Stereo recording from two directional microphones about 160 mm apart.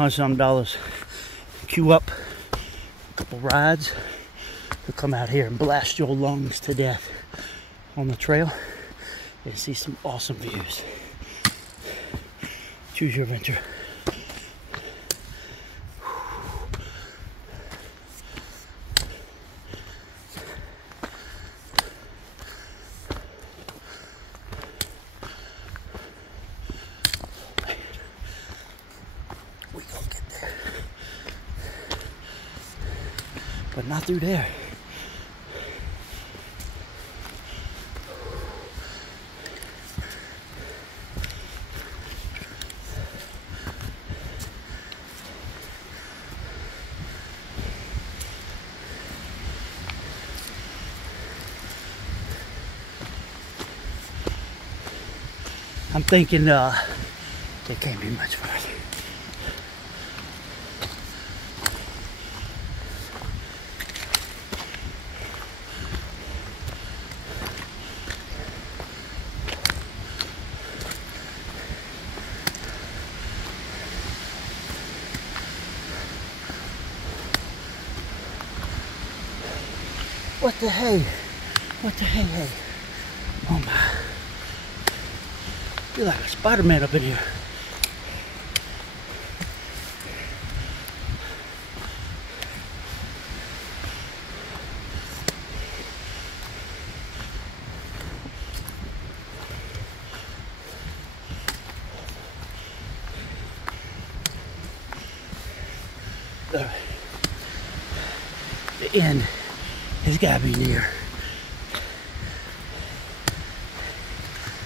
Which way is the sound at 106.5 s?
35° right (ahead or behind).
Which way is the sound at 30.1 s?
25° right (ahead or behind).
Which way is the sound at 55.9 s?
35° right (ahead or behind).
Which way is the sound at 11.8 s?
35° right (ahead or behind).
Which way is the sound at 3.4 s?
30° right (ahead or behind).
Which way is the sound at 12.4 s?
50° right (ahead or behind).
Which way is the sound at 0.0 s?
35° right (ahead or behind).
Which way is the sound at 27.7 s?
40° right (ahead or behind).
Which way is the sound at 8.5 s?
15° right (ahead or behind).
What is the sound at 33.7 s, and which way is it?
Speech, 30° right (ahead or behind).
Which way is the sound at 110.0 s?
35° right (ahead or behind).